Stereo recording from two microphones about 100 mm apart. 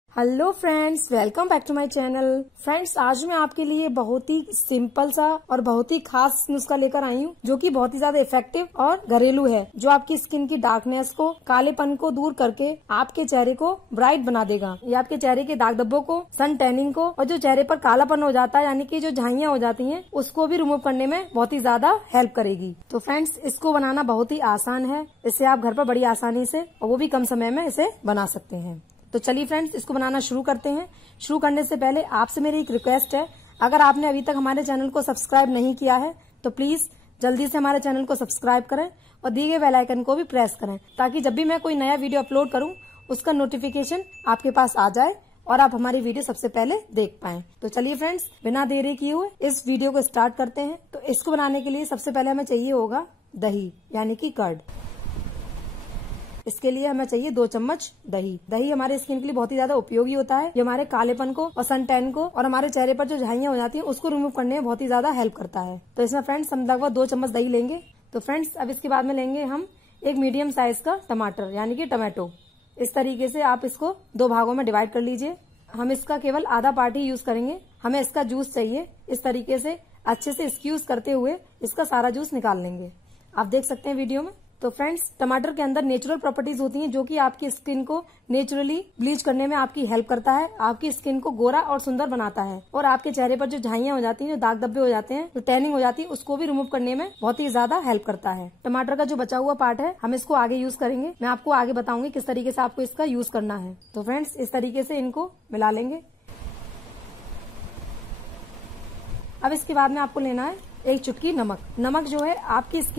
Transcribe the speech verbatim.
Hello friends, welcome back to my channel. Friends, आज मैं आपके लिए बहुत ही सिंपल सा और बहुत ही खास नुस्खा लेकर आई हूँ, जो कि बहुत ही ज्यादा इफेक्टिव और घरेलू है, जो आपकी स्किन की डार्कनेस को, कालेपन को दूर करके आपके चेहरे को ब्राइट बना देगा। ये आपके चेहरे के दाग धब्बों को, सन टैनिंग को और जो चेहरे पर कालापन हो जाता है यानी कि जो झाइयां हो जाती हैं, उसको भी रिमूव करने में बहुत ही ज्यादा हेल्प करेगी। तो फ्रेंड्स, इसको बनाना बहुत ही आसान है। इसे आप घर पर बड़ी आसानी से और वो भी कम समय में इसे बना सकते हैं। तो चलिए फ्रेंड्स, इसको बनाना शुरू करते हैं। शुरू करने से पहले आपसे मेरी एक रिक्वेस्ट है, अगर आपने अभी तक हमारे चैनल को सब्सक्राइब नहीं किया है तो प्लीज जल्दी से हमारे चैनल को सब्सक्राइब करें और दिए गए बेल आइकन को भी प्रेस करें, ताकि जब भी मैं कोई नया वीडियो अपलोड करूं उसका नोटिफिकेशन आपके पास आ जाए और आप हमारी वीडियो सबसे पहले देख पाएं। तो चलिए फ्रेंड्स, बिना देरी किए हुए इस वीडियो को स्टार्ट करते हैं। तो इसको बनाने के लिए सबसे पहले हमें चाहिए होगा दही यानी कि कर्ड। इसके लिए हमें चाहिए दो चम्मच दही। दही हमारे स्किन के लिए बहुत ही ज्यादा उपयोगी होता है। ये हमारे कालेपन को और सन टैन को और हमारे चेहरे पर जो झाइयां हो जाती हैं उसको रिमूव करने में बहुत ही ज्यादा हेल्प करता है। तो इसमें फ्रेंड्स हम लगभग दो चम्मच दही लेंगे। तो फ्रेंड्स, अब इसके बाद में लेंगे हम एक मीडियम साइज का टमाटर यानी कि टमाटो। इस तरीके से आप इसको दो भागों में डिवाइड कर लीजिए। हम इसका केवल आधा पार्ट ही यूज करेंगे, हमें इसका जूस चाहिए। इस तरीके से अच्छे से स्क्यूज करते हुए इसका सारा जूस निकाल लेंगे। आप देख सकते हैं वीडियो में। तो फ्रेंड्स, टमाटर के अंदर नेचुरल प्रॉपर्टीज होती हैं, जो कि आपकी स्किन को नेचुरली ब्लीच करने में आपकी हेल्प करता है, आपकी स्किन को गोरा और सुंदर बनाता है और आपके चेहरे पर जो झाइयां हो जाती हैं, जो दाग धब्बे हो जाते हैं, जो टैनिंग हो जाती है, उसको भी रिमूव करने में बहुत ही ज्यादा हेल्प करता है। टमाटर का जो बचा हुआ पार्ट है हम इसको आगे यूज करेंगे। मैं आपको आगे बताऊंगी किस तरीके से आपको इसका यूज करना है। तो फ्रेंड्स, इस तरीके से इनको मिला लेंगे। अब इसके बाद में आपको लेना है एक चुटकी नमक। नमक जो है आपकी स्किन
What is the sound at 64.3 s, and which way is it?
A woman's voice, 25° left (ahead or behind).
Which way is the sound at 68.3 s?
15° left (ahead or behind).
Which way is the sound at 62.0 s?
15° left (ahead or behind).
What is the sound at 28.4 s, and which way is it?
A woman's voice, 35° left (ahead or behind).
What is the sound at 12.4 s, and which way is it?
A woman's voice, 40° left (ahead or behind).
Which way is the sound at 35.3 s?
40° left (ahead or behind).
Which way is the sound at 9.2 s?
40° left (ahead or behind).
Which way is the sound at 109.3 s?
15° left (ahead or behind).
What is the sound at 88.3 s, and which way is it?
A woman's voice, 20° left (ahead or behind).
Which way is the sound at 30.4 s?
25° left (ahead or behind).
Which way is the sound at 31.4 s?
20° left (ahead or behind).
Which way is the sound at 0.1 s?
25° left (ahead or behind).